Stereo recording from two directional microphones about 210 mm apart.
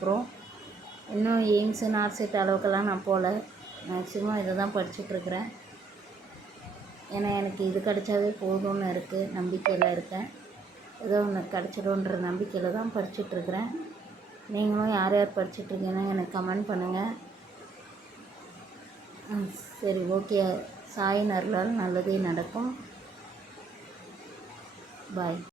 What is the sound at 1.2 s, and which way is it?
A woman's voice, 15° right (ahead or behind).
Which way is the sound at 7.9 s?
15° right (ahead or behind).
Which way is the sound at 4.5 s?
15° right (ahead or behind).